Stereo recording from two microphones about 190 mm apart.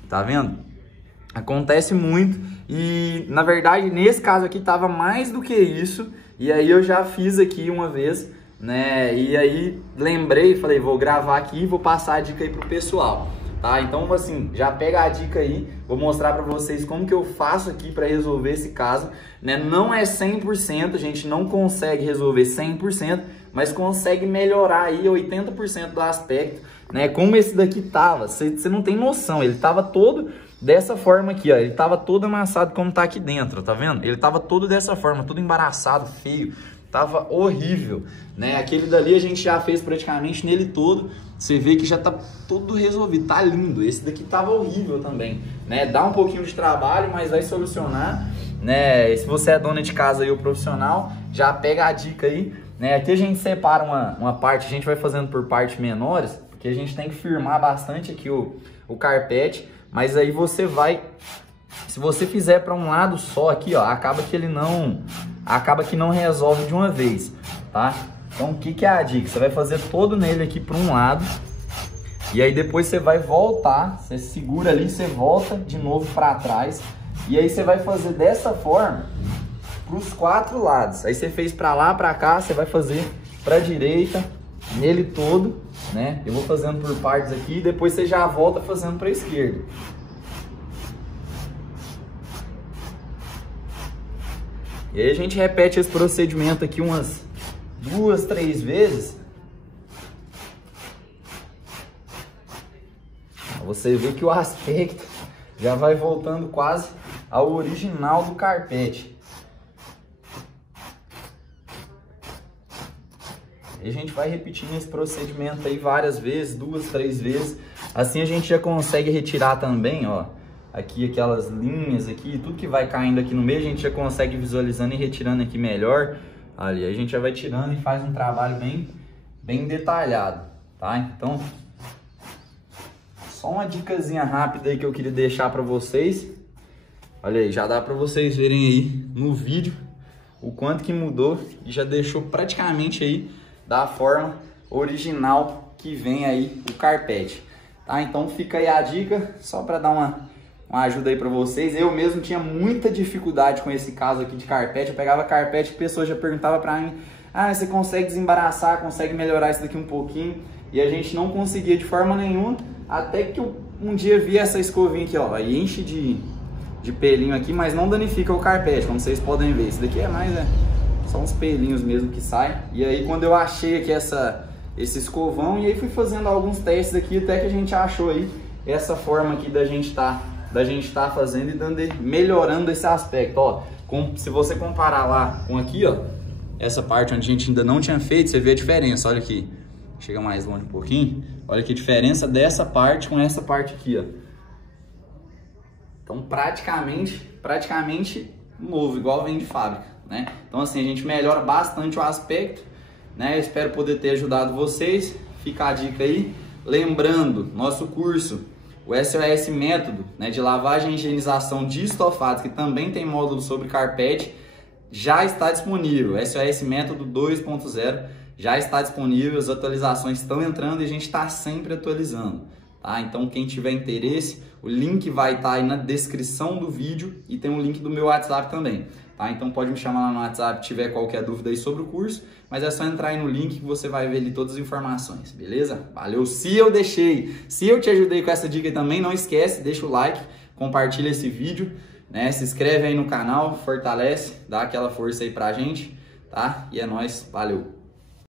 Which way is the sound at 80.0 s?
Centre (ahead or behind).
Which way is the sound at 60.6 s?
Centre (ahead or behind).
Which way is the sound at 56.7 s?
Centre (ahead or behind).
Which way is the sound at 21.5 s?
5° left (ahead or behind).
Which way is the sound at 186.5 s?
35° left (ahead or behind).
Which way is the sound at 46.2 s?
35° left (ahead or behind).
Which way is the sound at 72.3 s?
5° left (ahead or behind).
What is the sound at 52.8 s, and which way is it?
Speech, centre (ahead or behind).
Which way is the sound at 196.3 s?
20° left (ahead or behind).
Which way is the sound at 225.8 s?
Centre (ahead or behind).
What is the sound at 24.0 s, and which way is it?
Speech, 20° left (ahead or behind).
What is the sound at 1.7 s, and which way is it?
A man's voice, 15° left (ahead or behind).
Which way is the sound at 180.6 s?
Centre (ahead or behind).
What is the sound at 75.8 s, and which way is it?
Speech, 15° right (ahead or behind).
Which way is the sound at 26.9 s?
Centre (ahead or behind).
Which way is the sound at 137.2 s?
Centre (ahead or behind).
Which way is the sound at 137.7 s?
20° left (ahead or behind).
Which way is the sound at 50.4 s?
15° left (ahead or behind).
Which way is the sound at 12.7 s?
30° left (ahead or behind).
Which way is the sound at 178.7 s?
Centre (ahead or behind).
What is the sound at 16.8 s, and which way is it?
A man's voice, 20° left (ahead or behind).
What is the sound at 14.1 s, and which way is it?
Speech, 20° left (ahead or behind).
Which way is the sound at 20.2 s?
25° left (ahead or behind).